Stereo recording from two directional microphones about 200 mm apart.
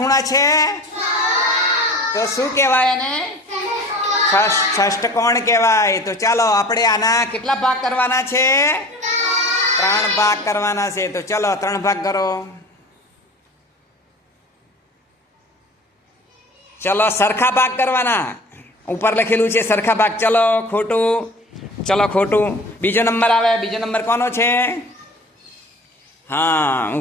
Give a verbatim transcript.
ખૂણા છે તો શું કહેવાય એને? ષષ્ઠકોણ કહેવાય. તો ચાલો આપણે આના કેટલા ભાગ કરવાના છે? ત્રણ ભાગ કરવાના છે. તો ચલો ત્રણ ભાગ કરો. ચલો સરખા ભાગ કરવાના. ઉપર લખેલું છે સરખા ભાગ. ચલો ખોટું. ચલો ખોટું. બીજો નંબર આવે. બીજો નંબર કોનો છે? હા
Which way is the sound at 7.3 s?
5° left (ahead or behind).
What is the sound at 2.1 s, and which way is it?
Speech, 15° left (ahead or behind).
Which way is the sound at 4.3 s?
15° left (ahead or behind).